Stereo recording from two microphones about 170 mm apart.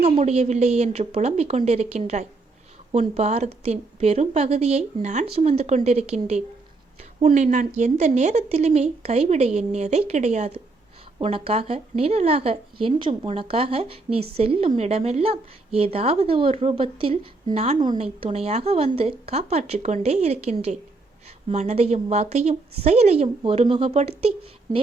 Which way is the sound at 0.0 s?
40° right (ahead or behind).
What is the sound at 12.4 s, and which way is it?
Speech, 30° right (ahead or behind).